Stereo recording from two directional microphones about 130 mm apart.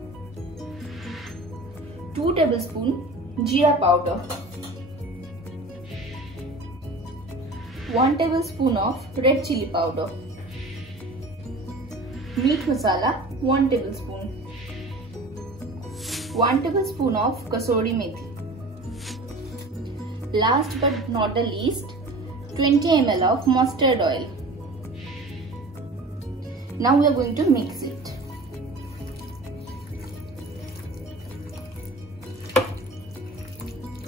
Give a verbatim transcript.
two tablespoons jeera powder, one tablespoon of red chili powder, meat masala one tablespoon, one tablespoon of kasuri methi. Last but not the least, twenty milliliters of mustard oil. Now we are going to mix it.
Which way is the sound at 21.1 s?
40° right (ahead or behind).